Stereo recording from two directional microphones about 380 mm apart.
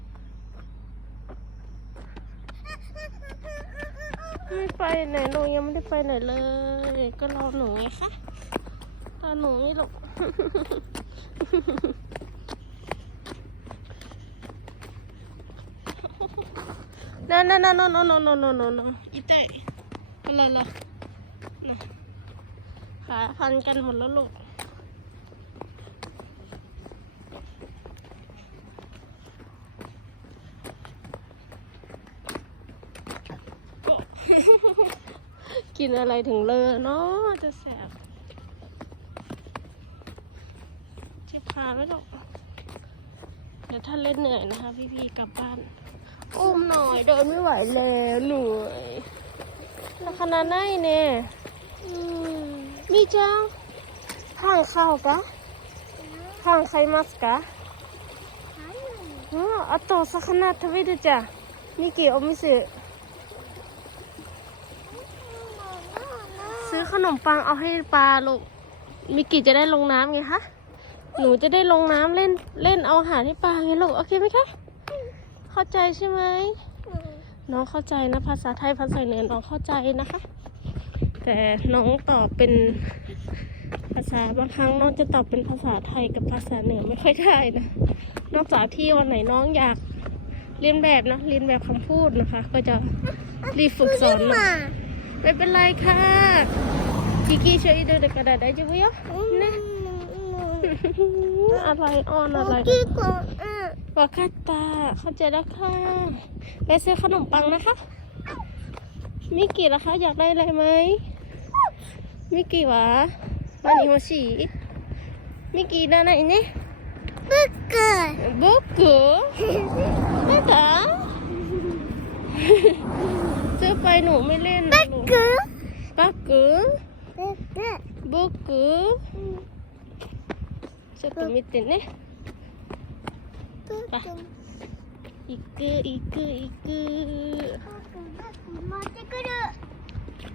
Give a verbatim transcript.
ไม่ไปไหนลูกยังไม่ได้ไปไหนเลยก็รอหนูไงคะรอหนูนี่ลูกno no no no no no no no no no อีเต้อะไรล่ะขาพันกันหมดแล้วลูกกินอะไรถึงเลอะเนาะจะแสบเจ็บขาไหมลูกเดี๋ยวถ้าเล่นเหนื่อยนะคะพี่ๆกลับบ้านอุ้มหน่อยเดินไม่ไหวแล้วเหนื่อยแล้วขนาดไหนเนี่ยมีจังทางเข้ากะทางใครมัสกะอ๋อあと魚食べるじゃんミキお店ซื้อขนมปังเอาให้ปลาลูกมิกิจะได้ลงน้ำไงคะหนูจะได้ลงน้ำเล่นเล่นเอาอาหารให้ปลาไงลูกโอเคไหมคะเข้าใจใช่ไหมน้องเข้าใจนะภาษาไทยภาษาเหนือน้องเข้าใจนะคะแต่น้องตอบเป็นภาษาบางครั้งน้องจะตอบเป็นภาษาไทยกับภาษาเหนือไม่ค่อยได้นะนอกจากที่วันไหนน้องอยากเรียนแบบนะเรียนแบบคำพูดนะคะก็จะรีบฝึกสอนนะไม่เป็นไรค่ะกิกิช่วยดูเด็กกระดาษได้จุ๊บยะนะอะไรอ่อนอะไรว่าคัดตาเข้าใจแล้วค่ะไปซื้อขนมปังนะคะมิกิล่ะคะอยากได้อะไรไหมมิกิวะ何欲しいミキいらないねブックブックได้かซื้อไปหนูไม่เล่นนะหนูบักกุบุกกุちょっと見てねあ行く行く行く持ってくる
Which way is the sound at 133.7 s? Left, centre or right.
Centre.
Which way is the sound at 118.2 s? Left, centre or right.
Left.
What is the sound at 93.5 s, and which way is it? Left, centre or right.
Dog, centre.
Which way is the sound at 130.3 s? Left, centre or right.
Centre.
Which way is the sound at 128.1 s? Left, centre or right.
Centre.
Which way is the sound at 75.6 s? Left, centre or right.
Centre.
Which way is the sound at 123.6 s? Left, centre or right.
Left.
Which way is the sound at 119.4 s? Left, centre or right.
Centre.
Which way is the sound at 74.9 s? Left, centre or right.
Centre.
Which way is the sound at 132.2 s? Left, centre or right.
Centre.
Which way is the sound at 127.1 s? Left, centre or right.
Centre.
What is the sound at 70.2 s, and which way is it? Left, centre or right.
Speech, centre.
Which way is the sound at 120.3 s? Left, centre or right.
Centre.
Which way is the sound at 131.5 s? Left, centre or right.
Left.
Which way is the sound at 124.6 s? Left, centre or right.
Centre.